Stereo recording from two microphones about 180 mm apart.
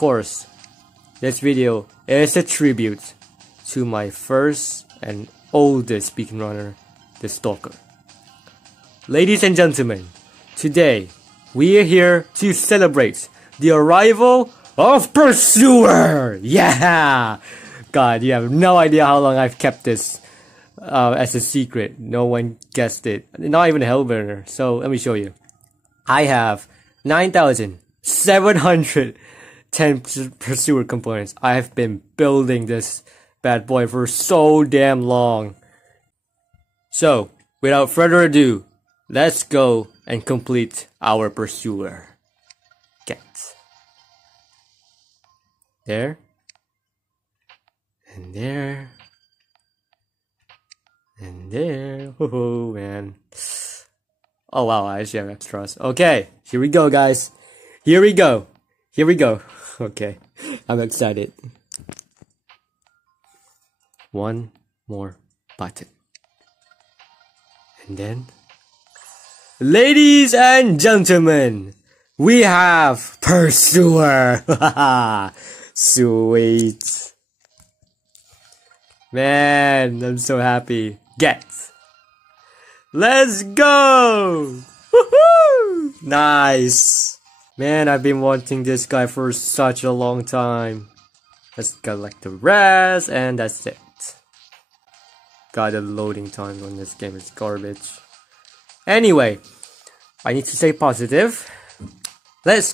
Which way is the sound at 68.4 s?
50° right (ahead or behind).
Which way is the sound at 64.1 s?
Centre (ahead or behind).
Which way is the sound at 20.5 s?
5° left (ahead or behind).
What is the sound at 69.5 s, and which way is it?
Speech, centre (ahead or behind).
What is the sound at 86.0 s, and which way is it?
Speech, centre (ahead or behind).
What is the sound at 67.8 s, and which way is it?
Speech, centre (ahead or behind).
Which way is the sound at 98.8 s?
Centre (ahead or behind).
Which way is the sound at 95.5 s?
10° right (ahead or behind).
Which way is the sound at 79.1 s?
Centre (ahead or behind).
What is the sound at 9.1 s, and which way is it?
Speech, centre (ahead or behind).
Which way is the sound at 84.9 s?
Centre (ahead or behind).